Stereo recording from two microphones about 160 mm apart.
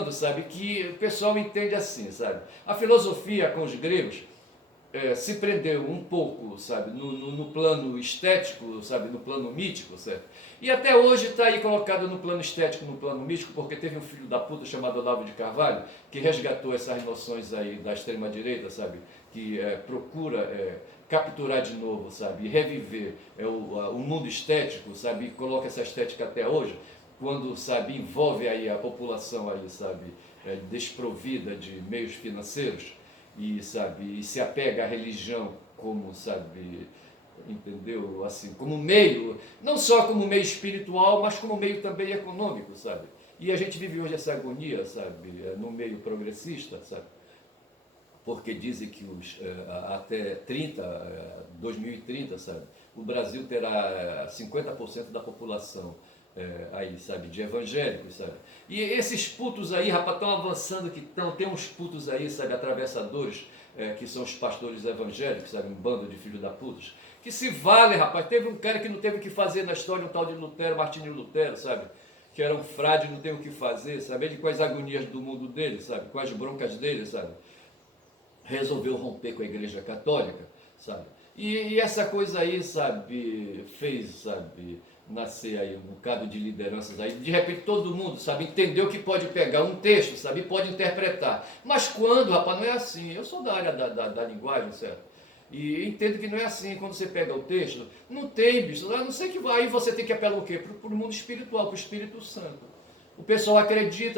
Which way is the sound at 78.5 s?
50° left (ahead or behind).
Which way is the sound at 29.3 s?
50° left (ahead or behind).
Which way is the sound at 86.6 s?
50° left (ahead or behind).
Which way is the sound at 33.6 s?
50° left (ahead or behind).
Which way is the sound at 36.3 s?
50° left (ahead or behind).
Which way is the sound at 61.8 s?
50° left (ahead or behind).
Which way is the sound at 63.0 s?
50° left (ahead or behind).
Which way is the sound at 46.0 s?
50° left (ahead or behind).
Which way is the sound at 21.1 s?
50° left (ahead or behind).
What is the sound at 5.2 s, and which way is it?
A man's voice, 50° left (ahead or behind).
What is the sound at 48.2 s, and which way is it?
Speech, 50° left (ahead or behind).